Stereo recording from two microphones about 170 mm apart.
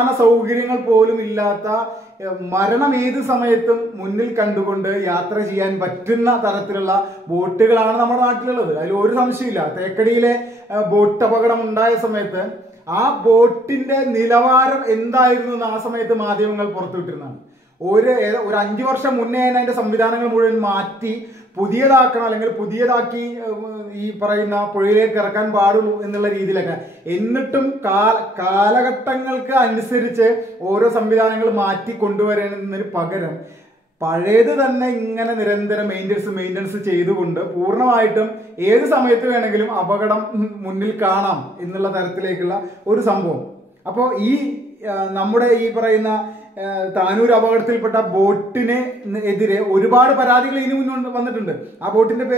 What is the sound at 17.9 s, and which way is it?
Speech, 15° right (ahead or behind).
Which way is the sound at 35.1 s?
15° right (ahead or behind).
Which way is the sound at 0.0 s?
15° right (ahead or behind).